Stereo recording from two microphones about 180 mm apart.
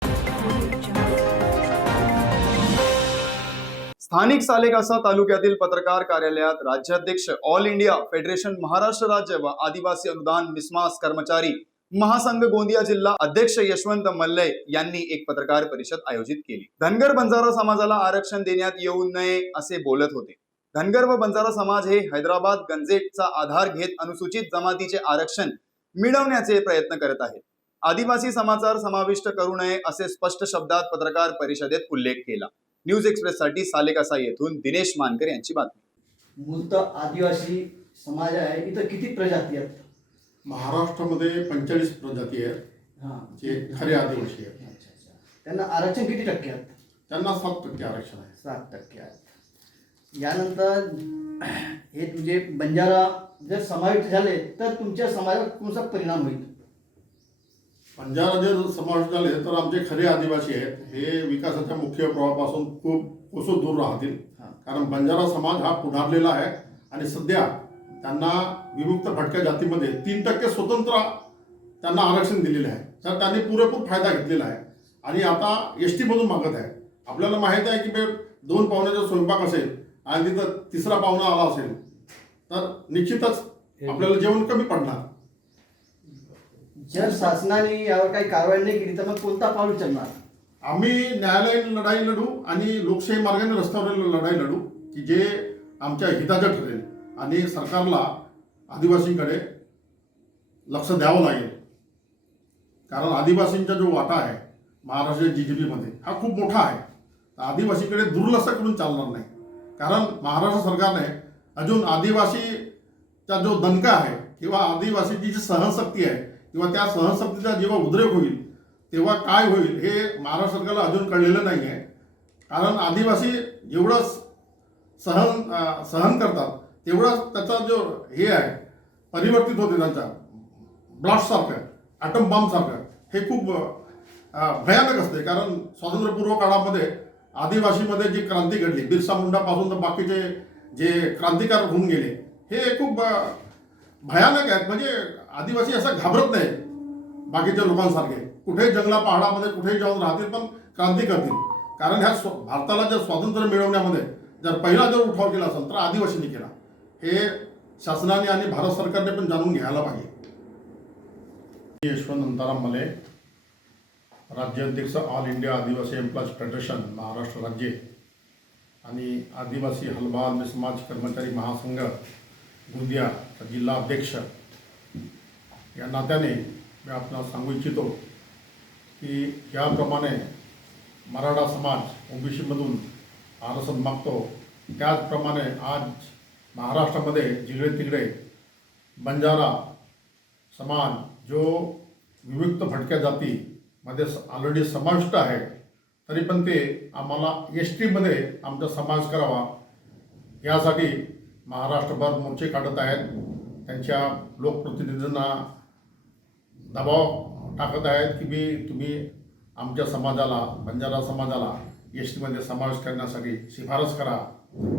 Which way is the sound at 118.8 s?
15° left (ahead or behind).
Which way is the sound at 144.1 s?
15° left (ahead or behind).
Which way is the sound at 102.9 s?
15° left (ahead or behind).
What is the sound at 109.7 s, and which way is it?
A man's voice, 15° left (ahead or behind).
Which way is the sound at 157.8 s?
10° left (ahead or behind).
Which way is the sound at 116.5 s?
15° left (ahead or behind).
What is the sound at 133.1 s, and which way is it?
A man's voice, 10° left (ahead or behind).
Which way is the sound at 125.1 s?
10° left (ahead or behind).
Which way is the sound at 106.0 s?
15° left (ahead or behind).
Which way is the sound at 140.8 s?
10° left (ahead or behind).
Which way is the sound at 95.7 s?
15° left (ahead or behind).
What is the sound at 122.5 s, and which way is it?
A man's voice, 15° left (ahead or behind).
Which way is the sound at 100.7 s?
15° left (ahead or behind).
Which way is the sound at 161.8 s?
Centre (ahead or behind).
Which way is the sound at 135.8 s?
15° left (ahead or behind).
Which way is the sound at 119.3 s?
15° left (ahead or behind).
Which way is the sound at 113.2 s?
15° left (ahead or behind).